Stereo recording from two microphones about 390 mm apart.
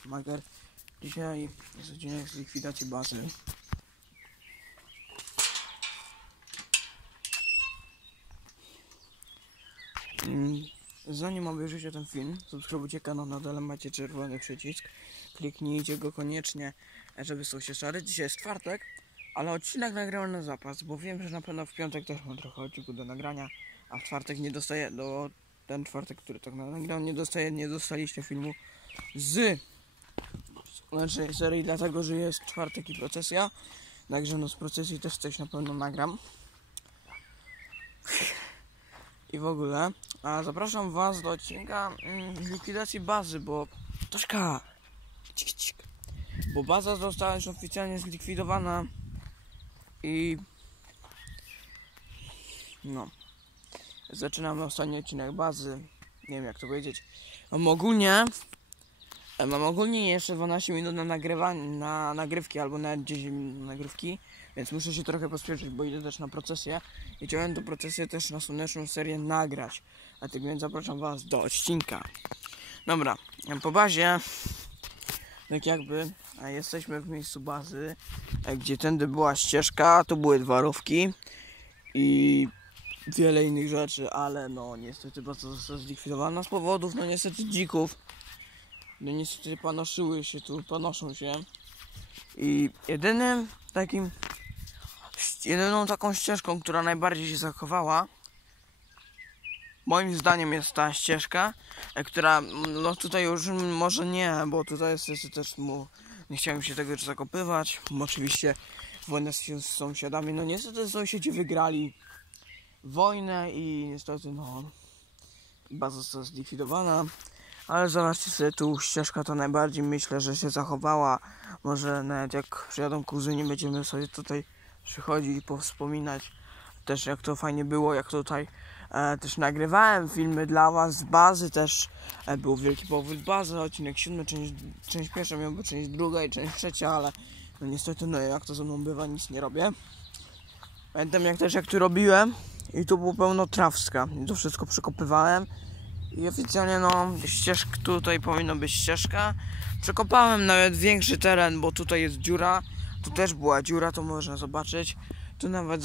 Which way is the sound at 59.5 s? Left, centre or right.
Centre.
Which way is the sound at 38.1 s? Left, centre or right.
Centre.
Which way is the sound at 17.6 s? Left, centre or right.
Centre.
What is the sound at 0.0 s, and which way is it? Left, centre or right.
Speech, centre.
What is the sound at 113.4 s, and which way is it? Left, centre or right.
Speech, right.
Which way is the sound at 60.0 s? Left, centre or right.
Right.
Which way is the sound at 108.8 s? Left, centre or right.
Centre.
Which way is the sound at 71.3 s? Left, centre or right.
Right.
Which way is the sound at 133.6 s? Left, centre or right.
Centre.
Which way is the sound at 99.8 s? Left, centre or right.
Centre.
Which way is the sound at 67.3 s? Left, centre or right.
Centre.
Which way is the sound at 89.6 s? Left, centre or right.
Centre.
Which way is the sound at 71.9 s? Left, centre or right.
Centre.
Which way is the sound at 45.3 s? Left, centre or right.
Centre.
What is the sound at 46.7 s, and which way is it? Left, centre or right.
Speech, centre.